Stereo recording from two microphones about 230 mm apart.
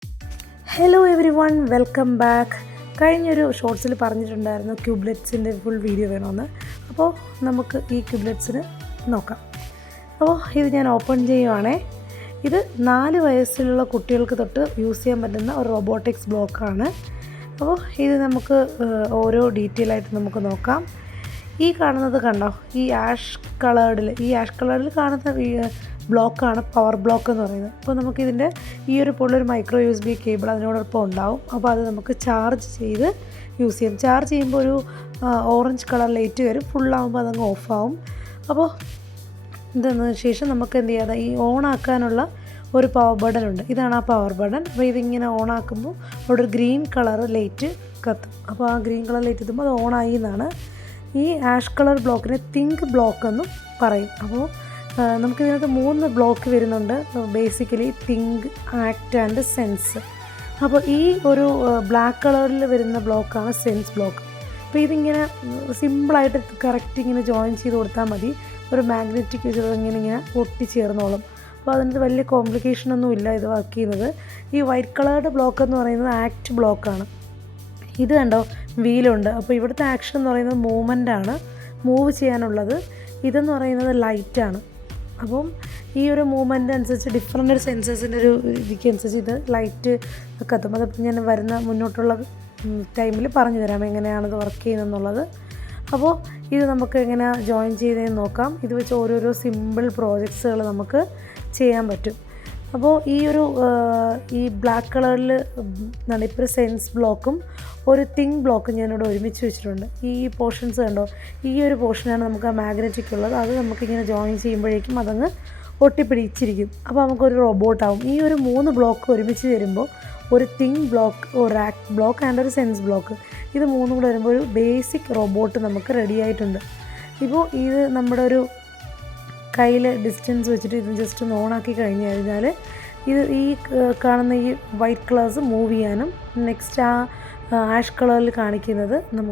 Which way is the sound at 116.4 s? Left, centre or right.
Centre.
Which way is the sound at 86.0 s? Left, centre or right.
Centre.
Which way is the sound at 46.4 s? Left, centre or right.
Centre.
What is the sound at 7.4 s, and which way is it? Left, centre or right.
Speech, centre.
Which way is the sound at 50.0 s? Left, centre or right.
Centre.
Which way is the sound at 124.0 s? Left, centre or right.
Centre.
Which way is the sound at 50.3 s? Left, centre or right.
Centre.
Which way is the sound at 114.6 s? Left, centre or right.
Centre.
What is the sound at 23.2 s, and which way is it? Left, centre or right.
Music, centre.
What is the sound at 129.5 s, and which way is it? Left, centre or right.
Speech, centre.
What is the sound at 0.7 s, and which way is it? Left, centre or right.
A woman's voice, centre.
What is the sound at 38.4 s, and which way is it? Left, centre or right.
Speech, centre.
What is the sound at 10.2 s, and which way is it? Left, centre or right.
Speech, centre.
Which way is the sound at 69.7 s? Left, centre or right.
Centre.